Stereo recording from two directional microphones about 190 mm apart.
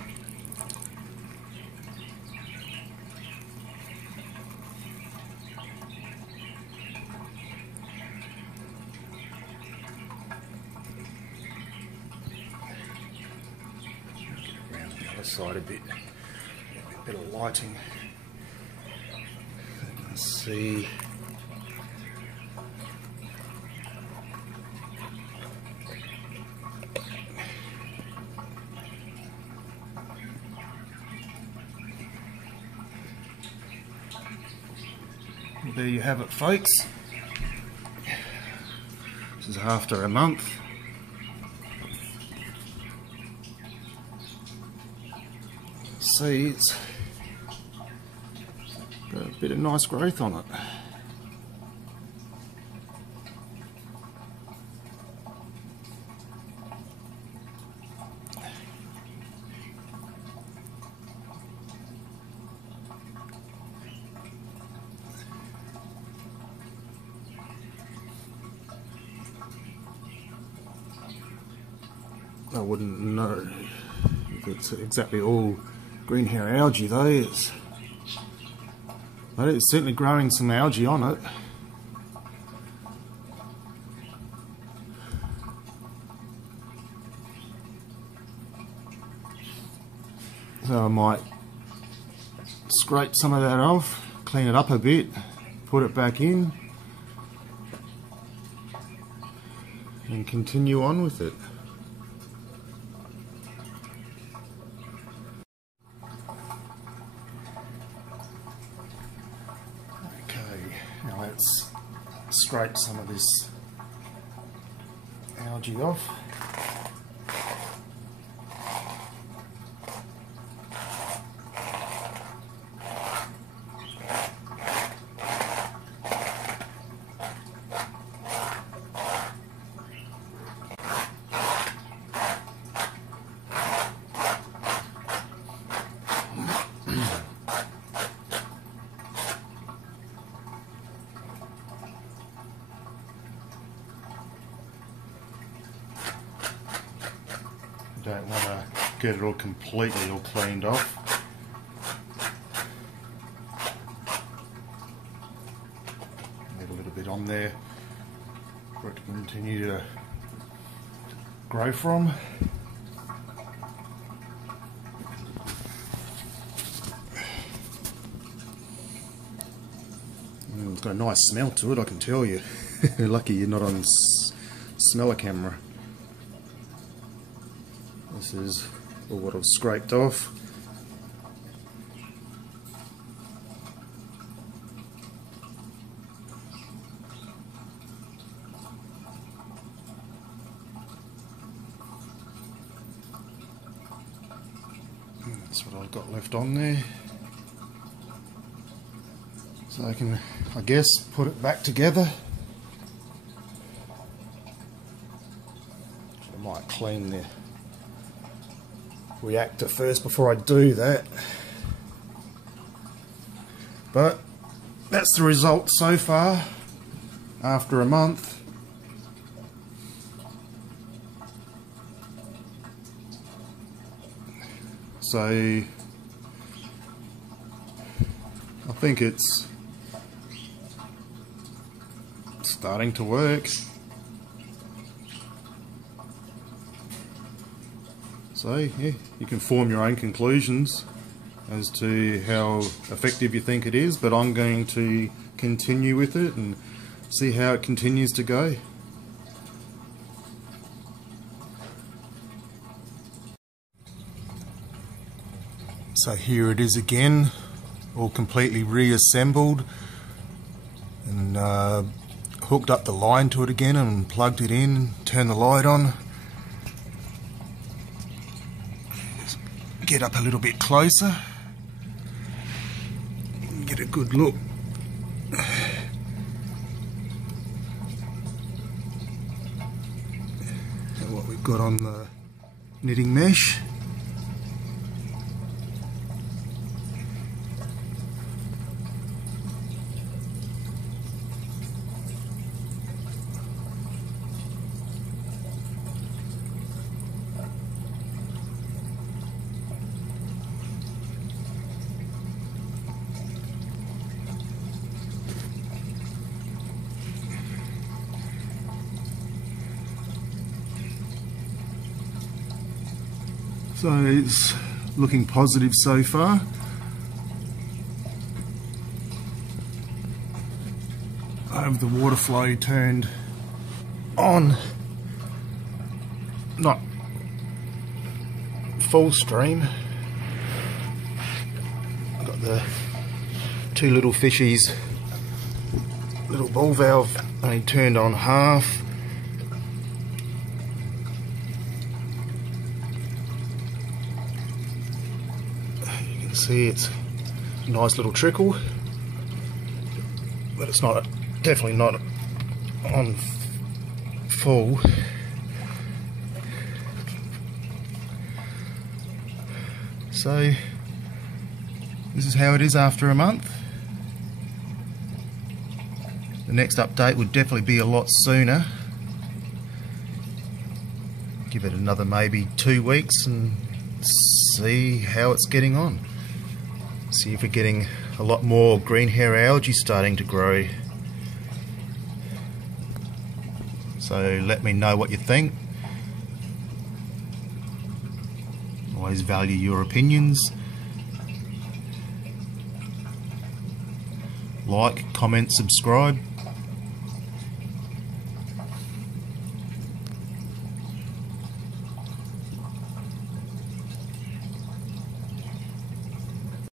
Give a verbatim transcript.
Side a bit, a bit of lighting. Let's see. There you have it, folks. This is after a month. See, it's got a bit of nice growth on it. I wouldn't know if it's exactly all green hair algae though, it's, but it's certainly growing some algae on it. So I might scrape some of that off, clean it up a bit, put it back in and continue on with it. Now let's scrape some of this algae off. Don't want to get it all completely all cleaned off. Leave a little bit on there for it to continue to grow from. Mm, it's got a nice smell to it, I can tell you. Lucky you're not on s smeller camera. This is all what I've scraped off. That's what I've got left on there. So I can, I guess, put it back together. I might clean the reactor first before I do that, but that's the result so far after a month. say, I think it's starting to work. So yeah, you can form your own conclusions as to how effective you think it is, but I'm going to continue with it and see how it continues to go. So here it is again, all completely reassembled, and uh, hooked up the line to it again and plugged it in, turned the light on. Just get up a little bit closer, get a good look. At what we've got on the knitting mesh. So it's looking positive so far. I have the water flow turned on, not full stream. I've got the two little fishies, little ball valve only turned on half. See, it's a nice little trickle, but it's not, definitely not on full. So this is how it is after a month. The next update would definitely be a lot sooner. Give it another maybe two weeks and see how it's getting on. See if we're getting a lot more green hair algae starting to grow. So let me know what you think. Always value your opinions. Like, comment, subscribe.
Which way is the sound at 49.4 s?
Centre (ahead or behind).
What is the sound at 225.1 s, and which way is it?
Speech, 10° left (ahead or behind).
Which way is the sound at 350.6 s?
Centre (ahead or behind).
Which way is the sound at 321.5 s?
10° left (ahead or behind).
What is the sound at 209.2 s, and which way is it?
Speech, 15° left (ahead or behind).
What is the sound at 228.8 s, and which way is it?
Speech, 15° left (ahead or behind).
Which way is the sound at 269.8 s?
15° left (ahead or behind).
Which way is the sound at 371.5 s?
Centre (ahead or behind).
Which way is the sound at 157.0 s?
35° left (ahead or behind).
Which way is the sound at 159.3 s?
35° left (ahead or behind).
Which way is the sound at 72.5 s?
10° left (ahead or behind).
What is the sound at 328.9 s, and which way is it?
Speech, centre (ahead or behind).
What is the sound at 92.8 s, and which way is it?
Speech, 5° left (ahead or behind).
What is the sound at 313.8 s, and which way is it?
Speech, 10° left (ahead or behind).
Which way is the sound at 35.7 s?
5° right (ahead or behind).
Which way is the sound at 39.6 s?
10° right (ahead or behind).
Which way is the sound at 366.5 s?
Centre (ahead or behind).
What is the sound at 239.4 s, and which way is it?
Speech, 10° left (ahead or behind).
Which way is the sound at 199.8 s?
10° left (ahead or behind).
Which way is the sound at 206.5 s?
10° left (ahead or behind).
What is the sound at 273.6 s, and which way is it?
Speech, centre (ahead or behind).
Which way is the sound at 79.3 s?
5° left (ahead or behind).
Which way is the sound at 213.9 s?
10° left (ahead or behind).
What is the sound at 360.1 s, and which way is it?
Speech, centre (ahead or behind).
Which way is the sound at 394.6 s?
Centre (ahead or behind).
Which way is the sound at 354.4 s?
10° left (ahead or behind).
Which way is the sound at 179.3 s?
10° left (ahead or behind).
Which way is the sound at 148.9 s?
40° left (ahead or behind).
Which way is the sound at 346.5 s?
5° right (ahead or behind).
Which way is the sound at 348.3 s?
25° right (ahead or behind).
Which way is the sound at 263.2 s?
5° left (ahead or behind).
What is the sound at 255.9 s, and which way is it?
Speech, 5° left (ahead or behind).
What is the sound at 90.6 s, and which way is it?
Speech, 10° left (ahead or behind).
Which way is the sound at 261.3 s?
5° left (ahead or behind).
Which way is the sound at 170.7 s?
10° left (ahead or behind).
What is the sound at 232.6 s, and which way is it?
Speech, 10° left (ahead or behind).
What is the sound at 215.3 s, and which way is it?
Speech, 15° left (ahead or behind).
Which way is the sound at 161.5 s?
35° left (ahead or behind).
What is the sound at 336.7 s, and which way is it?
Speech, centre (ahead or behind).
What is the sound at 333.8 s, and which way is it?
Speech, centre (ahead or behind).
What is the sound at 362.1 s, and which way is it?
Speech, centre (ahead or behind).